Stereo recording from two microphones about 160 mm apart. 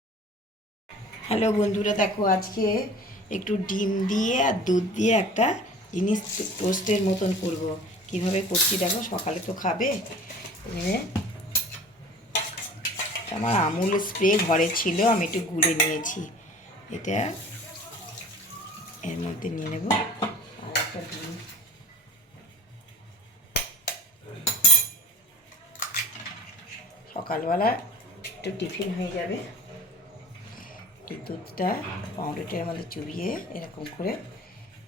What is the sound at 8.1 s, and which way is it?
A woman's voice, 45° left (ahead or behind).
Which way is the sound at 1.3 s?
45° left (ahead or behind).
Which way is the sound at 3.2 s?
55° left (ahead or behind).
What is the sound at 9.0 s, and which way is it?
Speech, 55° left (ahead or behind).